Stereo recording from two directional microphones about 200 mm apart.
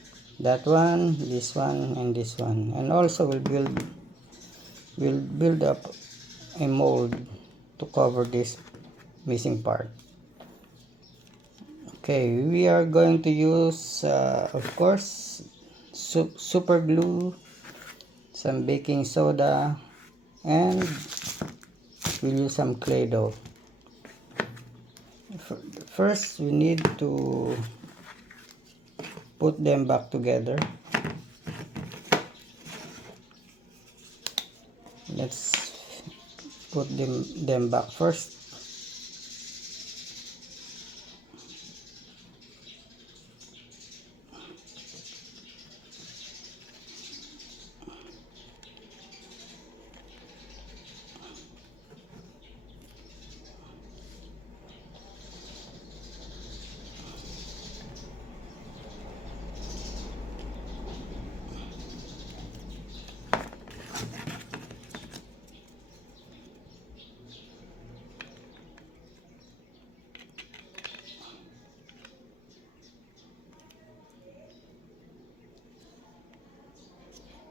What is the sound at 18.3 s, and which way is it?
Speech, 25° right (ahead or behind).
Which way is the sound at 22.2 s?
25° right (ahead or behind).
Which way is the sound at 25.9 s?
30° right (ahead or behind).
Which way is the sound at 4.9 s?
25° right (ahead or behind).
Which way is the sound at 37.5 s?
25° right (ahead or behind).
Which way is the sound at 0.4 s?
25° right (ahead or behind).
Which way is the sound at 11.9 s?
25° right (ahead or behind).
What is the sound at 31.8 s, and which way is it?
Chopping, 10° right (ahead or behind).